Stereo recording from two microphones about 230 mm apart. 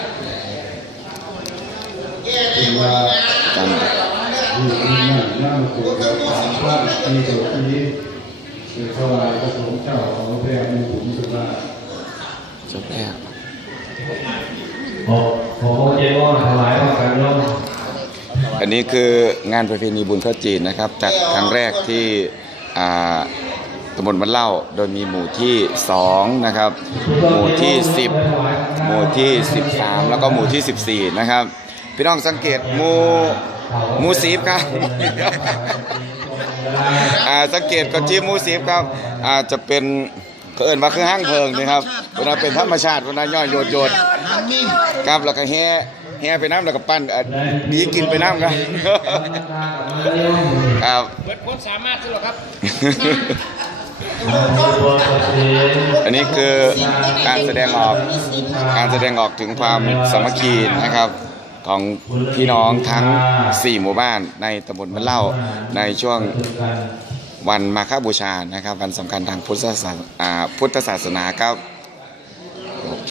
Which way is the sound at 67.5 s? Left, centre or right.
Centre.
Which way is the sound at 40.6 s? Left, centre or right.
Centre.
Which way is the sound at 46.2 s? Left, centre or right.
Left.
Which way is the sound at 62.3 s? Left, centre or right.
Centre.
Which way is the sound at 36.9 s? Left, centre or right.
Centre.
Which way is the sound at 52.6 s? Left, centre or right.
Centre.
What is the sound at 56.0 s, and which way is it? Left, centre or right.
A man's voice, centre.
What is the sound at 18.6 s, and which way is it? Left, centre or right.
A man's voice, centre.